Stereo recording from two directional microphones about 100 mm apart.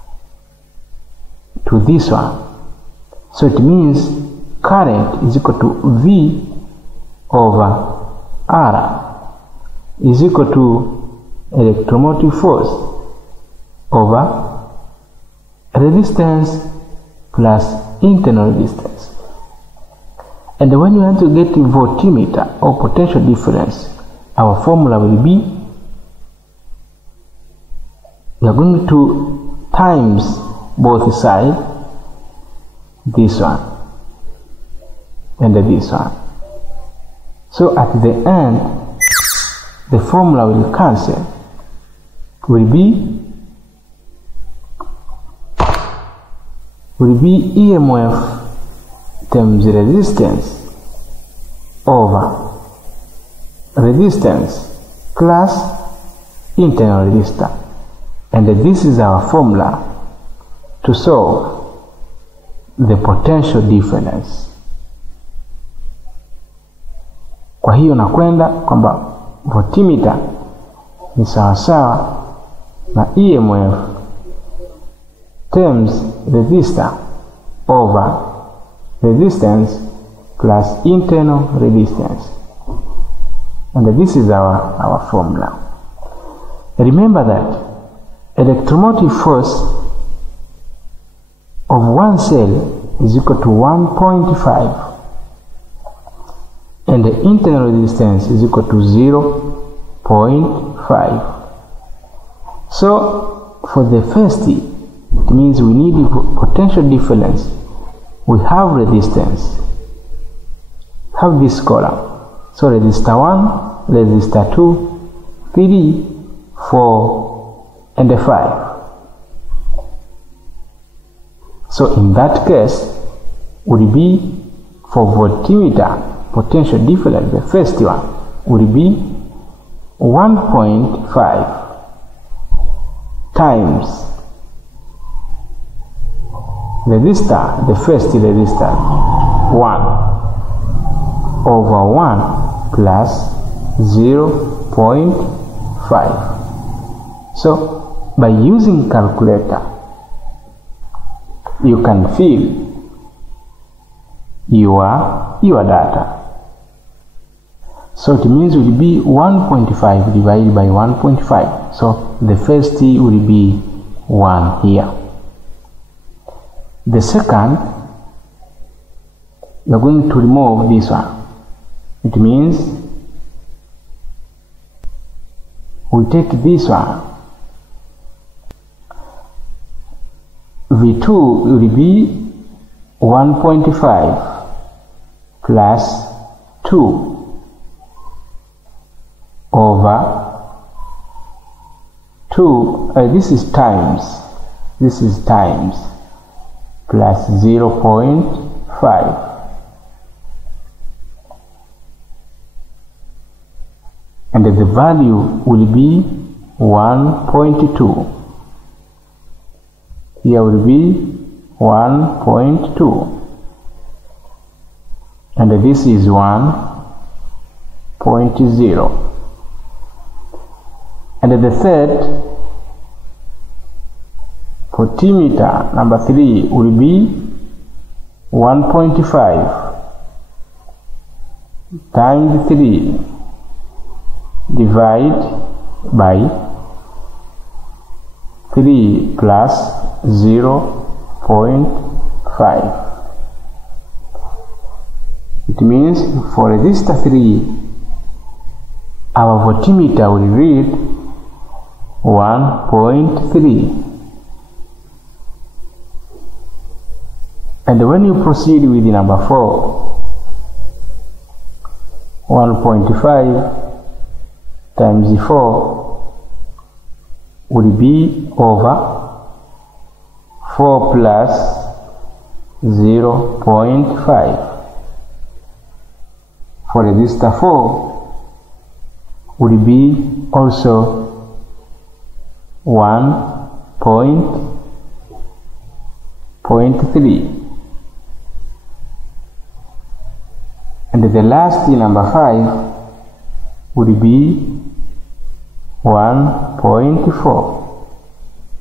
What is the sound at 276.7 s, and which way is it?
A man's voice, centre (ahead or behind).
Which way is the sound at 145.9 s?
Centre (ahead or behind).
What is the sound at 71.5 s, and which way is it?
A man's voice, centre (ahead or behind).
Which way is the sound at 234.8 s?
Centre (ahead or behind).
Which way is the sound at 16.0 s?
Centre (ahead or behind).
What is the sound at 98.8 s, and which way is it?
A man's voice, centre (ahead or behind).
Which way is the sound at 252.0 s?
Centre (ahead or behind).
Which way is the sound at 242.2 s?
15° right (ahead or behind).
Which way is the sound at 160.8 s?
5° right (ahead or behind).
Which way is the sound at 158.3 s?
Centre (ahead or behind).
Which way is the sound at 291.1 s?
Centre (ahead or behind).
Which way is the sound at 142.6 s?
15° left (ahead or behind).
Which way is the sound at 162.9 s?
15° right (ahead or behind).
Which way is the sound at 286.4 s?
Centre (ahead or behind).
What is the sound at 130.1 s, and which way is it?
A man's voice, centre (ahead or behind).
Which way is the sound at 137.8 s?
Centre (ahead or behind).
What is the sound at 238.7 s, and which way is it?
Speech, centre (ahead or behind).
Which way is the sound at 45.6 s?
Centre (ahead or behind).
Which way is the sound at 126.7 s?
15° left (ahead or behind).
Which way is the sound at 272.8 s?
Centre (ahead or behind).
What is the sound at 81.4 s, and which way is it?
Speech, 15° right (ahead or behind).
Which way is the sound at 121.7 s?
Centre (ahead or behind).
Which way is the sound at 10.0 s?
Centre (ahead or behind).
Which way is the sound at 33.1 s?
Centre (ahead or behind).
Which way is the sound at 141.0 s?
15° left (ahead or behind).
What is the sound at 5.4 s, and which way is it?
A man's voice, 15° left (ahead or behind).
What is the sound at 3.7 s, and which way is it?
Speech, centre (ahead or behind).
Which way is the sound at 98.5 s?
10° left (ahead or behind).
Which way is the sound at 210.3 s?
15° right (ahead or behind).